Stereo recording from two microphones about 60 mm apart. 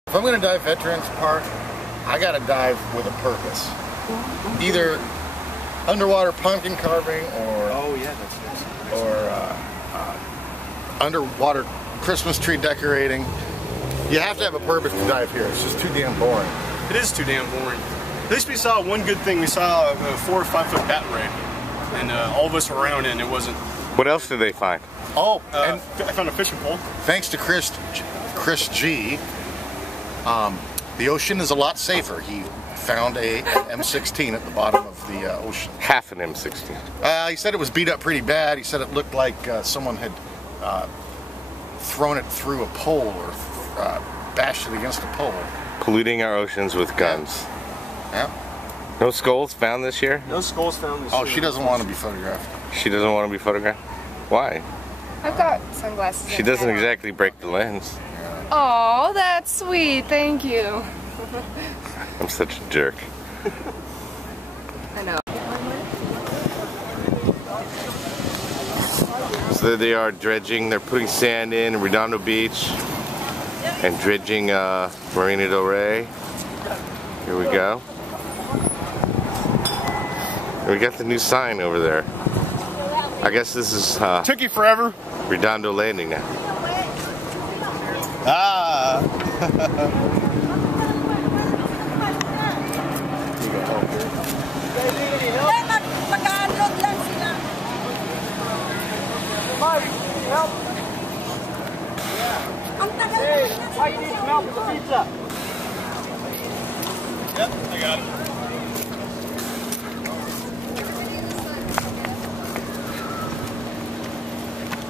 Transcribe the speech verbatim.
If I'm going to dive Veterans Park, I got to dive with a purpose. Either underwater pumpkin carving or oh yeah, that's, that's, that's or uh, uh, underwater Christmas tree decorating. You have to have a purpose to dive here. It's just too damn boring. It is too damn boring. At least we saw one good thing. We saw a four or five foot bat ray, and uh, all of us were around it, and it wasn't. What else did they find? Oh, uh, and I found a fishing pole. Thanks to Chris, Chris G. Um, the ocean is a lot safer. He found a M sixteen at the bottom of the uh, ocean. Half an M sixteen. Uh, he said it was beat up pretty bad. He said it looked like uh, someone had uh, thrown it through a pole or uh, bashed it against a pole. Polluting our oceans with guns. Yeah. yeah. No skulls found this year? No skulls found this oh, year. Oh, she doesn't want to be photographed. She doesn't want to be photographed? Why? I've got sunglasses. She doesn't exactly break the lens. Oh, that's sweet. Thank you. I'm such a jerk. I know. So there they are dredging. They're putting sand in Redondo Beach and dredging uh, Marina del Rey. Here we go. We got the new sign over there. I guess this is uh, took you forever. Redondo Landing now. Ah. Yep, I got it.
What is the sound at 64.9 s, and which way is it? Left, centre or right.
Speech, right.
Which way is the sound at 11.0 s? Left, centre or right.
Centre.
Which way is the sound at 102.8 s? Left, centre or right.
Left.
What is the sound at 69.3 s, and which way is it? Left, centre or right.
Speech, centre.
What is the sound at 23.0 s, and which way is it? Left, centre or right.
Speech, centre.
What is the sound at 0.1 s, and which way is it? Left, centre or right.
Speech, right.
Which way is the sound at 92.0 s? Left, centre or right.
Left.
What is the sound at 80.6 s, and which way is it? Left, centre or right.
Speech, centre.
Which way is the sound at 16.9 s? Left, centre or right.
Centre.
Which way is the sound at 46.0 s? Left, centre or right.
Centre.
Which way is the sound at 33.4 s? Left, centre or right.
Right.